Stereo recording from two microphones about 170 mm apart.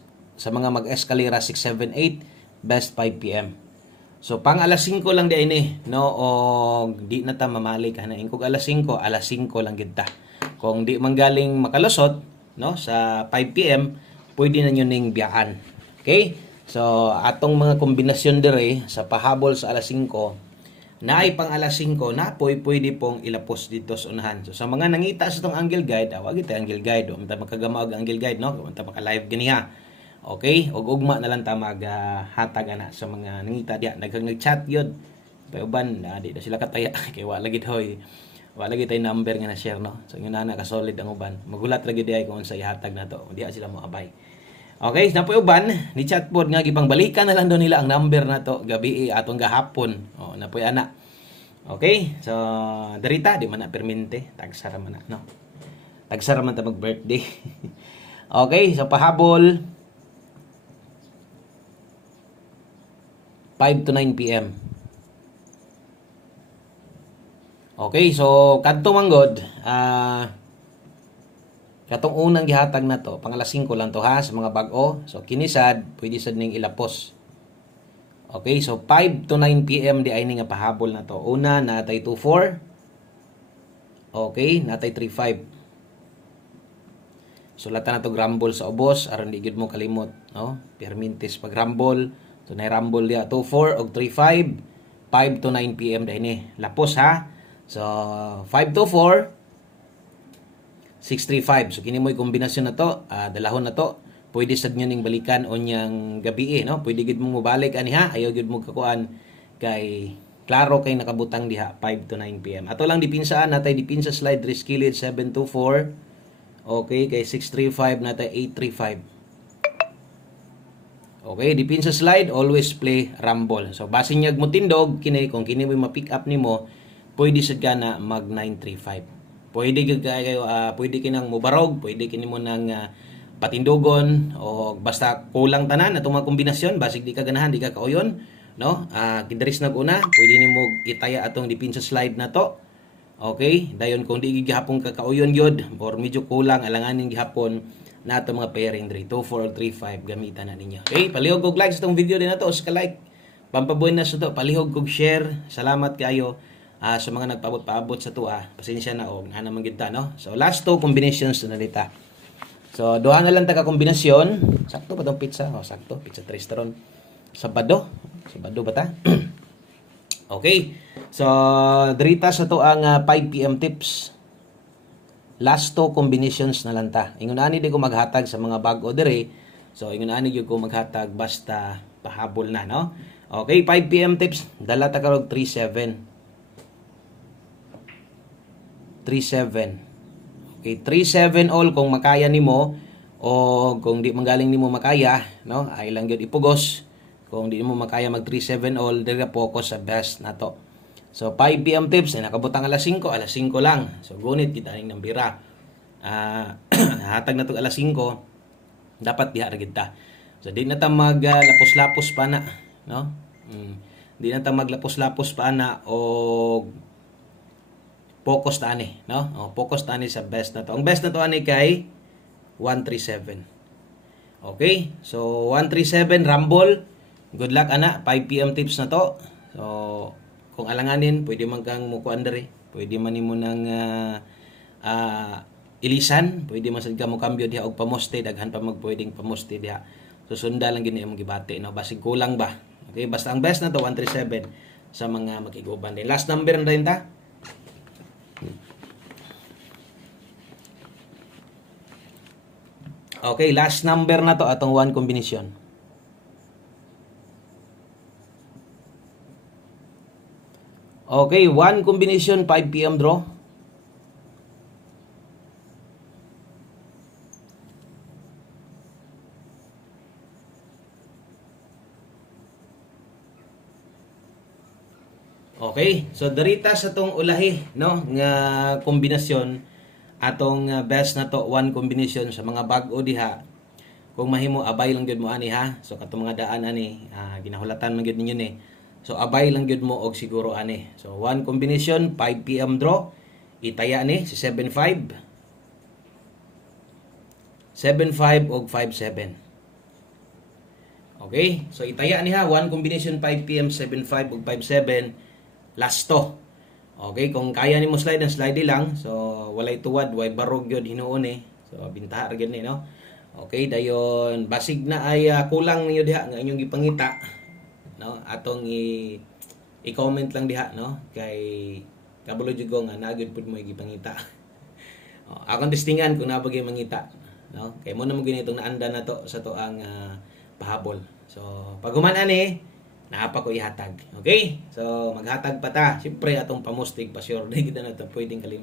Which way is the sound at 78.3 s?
30° left (ahead or behind).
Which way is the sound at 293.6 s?
45° left (ahead or behind).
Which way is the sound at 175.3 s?
25° left (ahead or behind).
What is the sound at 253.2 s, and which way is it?
A man's voice, 40° left (ahead or behind).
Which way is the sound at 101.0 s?
35° left (ahead or behind).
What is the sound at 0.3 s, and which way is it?
A man's voice, 30° left (ahead or behind).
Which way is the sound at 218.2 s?
40° left (ahead or behind).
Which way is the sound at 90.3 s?
35° left (ahead or behind).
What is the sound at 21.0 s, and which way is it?
A man's voice, 35° left (ahead or behind).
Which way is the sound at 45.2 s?
35° left (ahead or behind).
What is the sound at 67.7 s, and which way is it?
Speech, 30° left (ahead or behind).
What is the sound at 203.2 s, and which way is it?
Speech, 35° left (ahead or behind).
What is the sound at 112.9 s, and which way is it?
Speech, 35° left (ahead or behind).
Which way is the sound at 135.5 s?
45° left (ahead or behind).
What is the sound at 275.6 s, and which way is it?
A man's voice, 40° left (ahead or behind).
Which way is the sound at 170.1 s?
35° left (ahead or behind).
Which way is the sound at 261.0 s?
30° left (ahead or behind).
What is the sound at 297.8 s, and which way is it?
Speech, 40° left (ahead or behind).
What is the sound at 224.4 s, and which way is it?
Speech, 45° left (ahead or behind).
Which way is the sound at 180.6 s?
35° left (ahead or behind).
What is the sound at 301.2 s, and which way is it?
Speech, 40° left (ahead or behind).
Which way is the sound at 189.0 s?
35° left (ahead or behind).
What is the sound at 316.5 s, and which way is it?
A man's voice, 45° left (ahead or behind).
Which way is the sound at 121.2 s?
35° left (ahead or behind).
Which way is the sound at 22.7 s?
45° left (ahead or behind).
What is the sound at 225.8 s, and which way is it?
Speech, 45° left (ahead or behind).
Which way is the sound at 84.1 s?
35° left (ahead or behind).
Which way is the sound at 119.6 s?
60° left (ahead or behind).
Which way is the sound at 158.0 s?
45° left (ahead or behind).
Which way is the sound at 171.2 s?
40° left (ahead or behind).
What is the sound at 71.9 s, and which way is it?
Speech, 25° left (ahead or behind).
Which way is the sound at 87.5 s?
35° left (ahead or behind).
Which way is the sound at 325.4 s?
45° left (ahead or behind).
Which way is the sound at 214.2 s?
40° left (ahead or behind).